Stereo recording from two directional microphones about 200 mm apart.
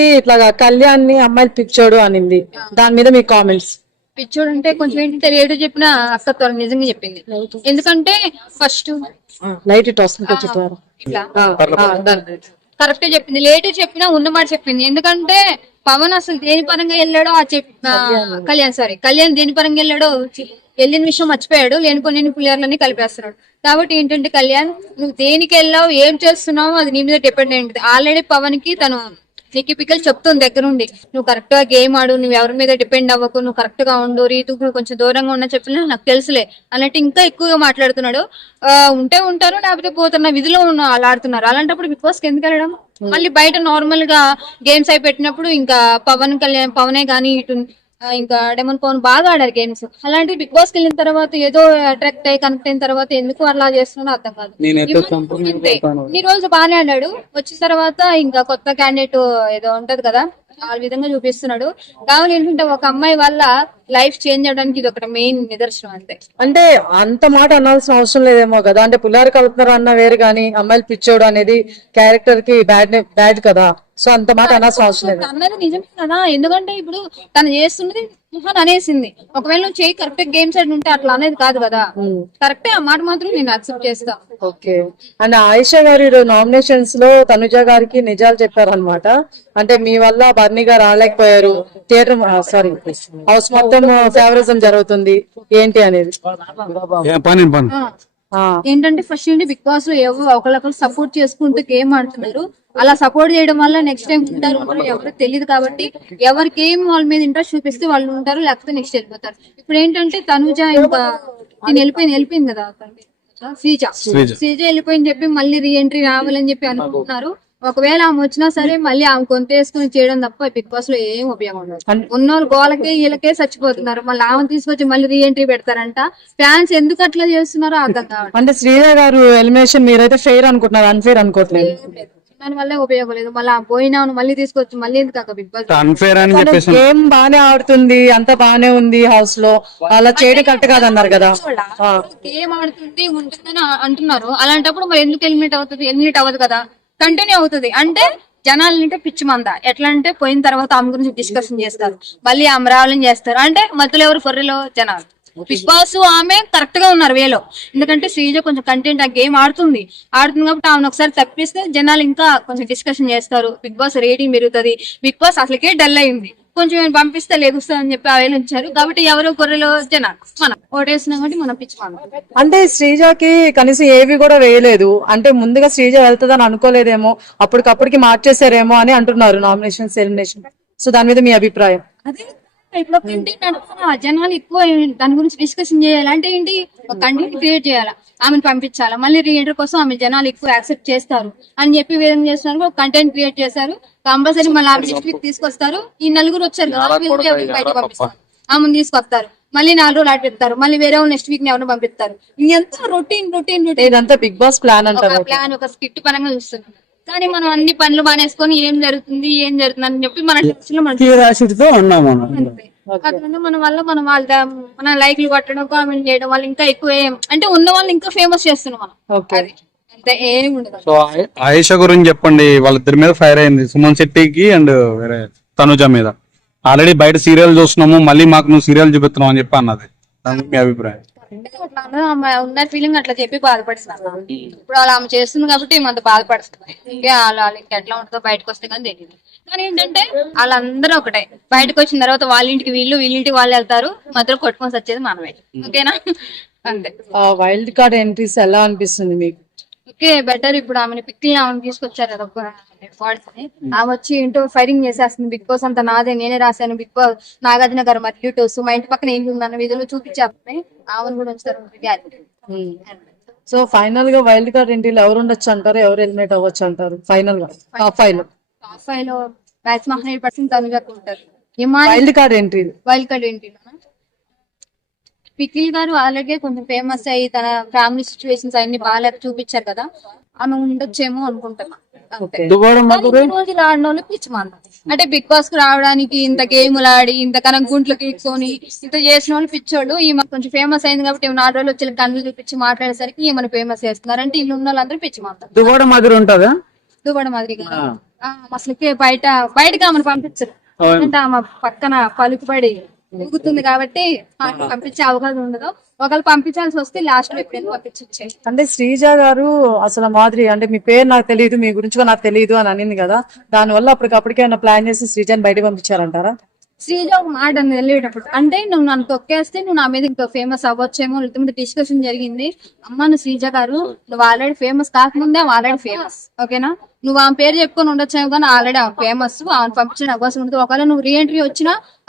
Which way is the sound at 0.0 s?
55° right (ahead or behind).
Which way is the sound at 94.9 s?
60° right (ahead or behind).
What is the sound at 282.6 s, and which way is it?
Speech, 45° left (ahead or behind).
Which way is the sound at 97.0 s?
55° left (ahead or behind).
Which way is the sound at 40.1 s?
5° right (ahead or behind).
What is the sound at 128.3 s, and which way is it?
Speech, 55° right (ahead or behind).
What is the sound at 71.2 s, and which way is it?
A woman's voice, 55° right (ahead or behind).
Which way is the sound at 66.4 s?
55° right (ahead or behind).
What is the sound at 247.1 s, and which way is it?
A woman's voice, 45° right (ahead or behind).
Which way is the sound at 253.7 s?
10° right (ahead or behind).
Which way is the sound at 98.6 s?
5° right (ahead or behind).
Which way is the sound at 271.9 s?
50° right (ahead or behind).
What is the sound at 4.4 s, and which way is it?
A woman's voice, 10° right (ahead or behind).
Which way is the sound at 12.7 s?
5° left (ahead or behind).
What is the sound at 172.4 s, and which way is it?
A woman's voice, 45° right (ahead or behind).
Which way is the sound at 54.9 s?
30° left (ahead or behind).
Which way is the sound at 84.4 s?
55° right (ahead or behind).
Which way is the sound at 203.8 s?
45° right (ahead or behind).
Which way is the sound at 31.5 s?
Centre (ahead or behind).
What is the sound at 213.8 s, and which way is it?
Speech, centre (ahead or behind).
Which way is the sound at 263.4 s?
45° right (ahead or behind).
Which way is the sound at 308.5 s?
40° right (ahead or behind).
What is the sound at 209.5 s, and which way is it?
A woman's voice, 5° right (ahead or behind).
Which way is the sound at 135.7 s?
60° left (ahead or behind).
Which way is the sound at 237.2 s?
15° right (ahead or behind).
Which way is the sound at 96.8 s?
35° left (ahead or behind).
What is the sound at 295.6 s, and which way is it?
A man's voice, 50° left (ahead or behind).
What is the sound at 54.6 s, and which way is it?
A man's voice, 50° left (ahead or behind).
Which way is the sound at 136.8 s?
50° right (ahead or behind).